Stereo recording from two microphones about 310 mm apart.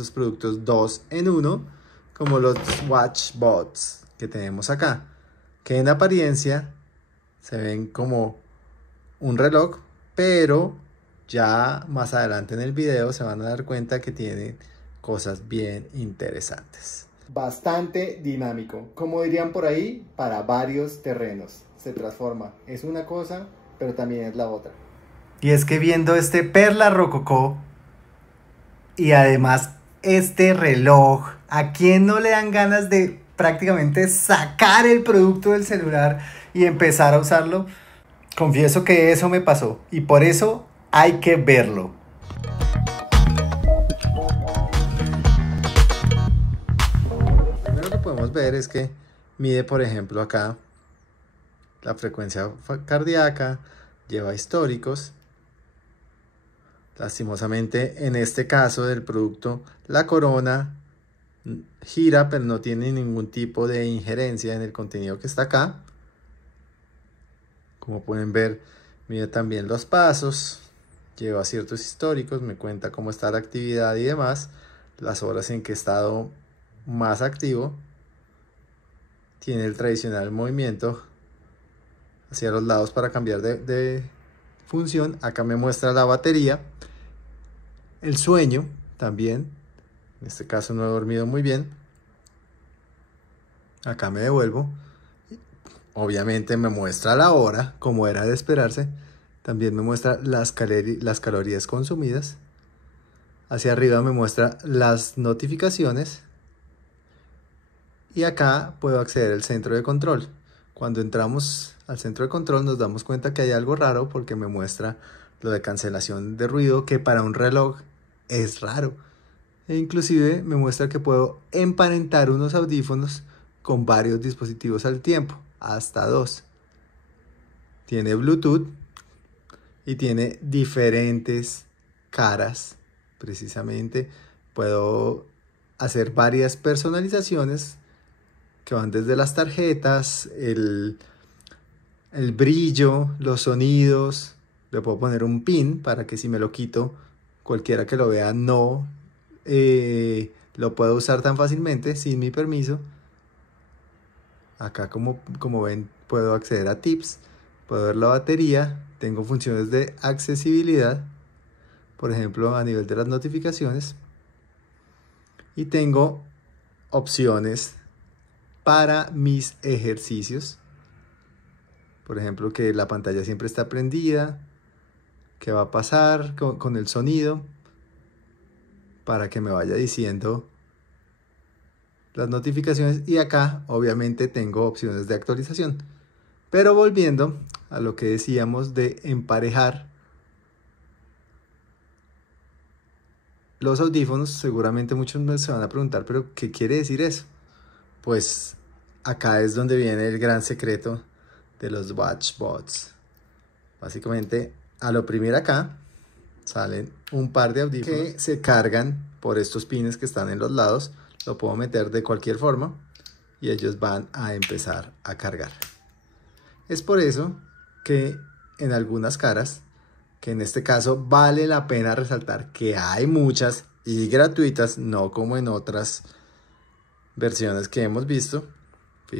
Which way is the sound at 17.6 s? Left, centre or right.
Centre.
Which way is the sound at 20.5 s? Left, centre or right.
Centre.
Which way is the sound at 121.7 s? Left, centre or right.
Centre.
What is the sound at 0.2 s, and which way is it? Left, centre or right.
Speech, centre.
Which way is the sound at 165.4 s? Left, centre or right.
Centre.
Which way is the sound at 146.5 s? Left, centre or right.
Centre.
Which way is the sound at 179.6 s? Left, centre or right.
Centre.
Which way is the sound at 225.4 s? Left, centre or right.
Centre.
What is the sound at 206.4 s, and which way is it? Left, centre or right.
Speech, centre.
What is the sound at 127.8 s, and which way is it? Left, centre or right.
A man's voice, centre.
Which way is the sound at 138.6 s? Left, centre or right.
Centre.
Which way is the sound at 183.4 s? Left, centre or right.
Centre.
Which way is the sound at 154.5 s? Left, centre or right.
Centre.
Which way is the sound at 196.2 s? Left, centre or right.
Centre.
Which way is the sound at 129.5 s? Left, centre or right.
Centre.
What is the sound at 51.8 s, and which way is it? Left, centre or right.
Speech, centre.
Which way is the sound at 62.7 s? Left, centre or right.
Left.